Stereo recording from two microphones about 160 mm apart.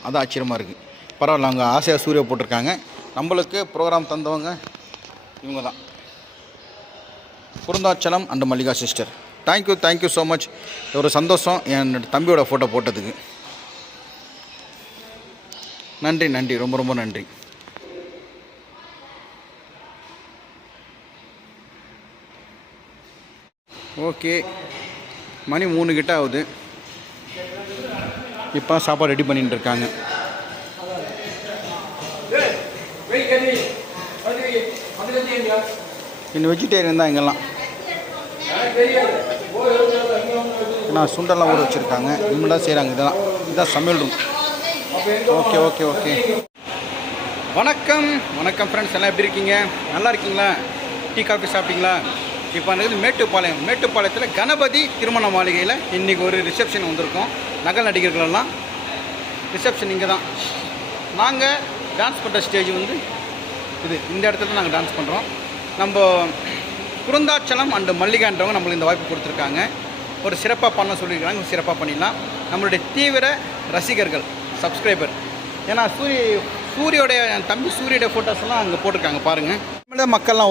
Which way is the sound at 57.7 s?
Centre (ahead or behind).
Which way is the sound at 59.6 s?
5° left (ahead or behind).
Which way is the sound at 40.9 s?
5° right (ahead or behind).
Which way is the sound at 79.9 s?
15° right (ahead or behind).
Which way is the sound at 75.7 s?
10° right (ahead or behind).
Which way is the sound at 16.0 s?
Centre (ahead or behind).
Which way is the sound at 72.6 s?
Centre (ahead or behind).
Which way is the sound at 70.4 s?
Centre (ahead or behind).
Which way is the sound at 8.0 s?
5° right (ahead or behind).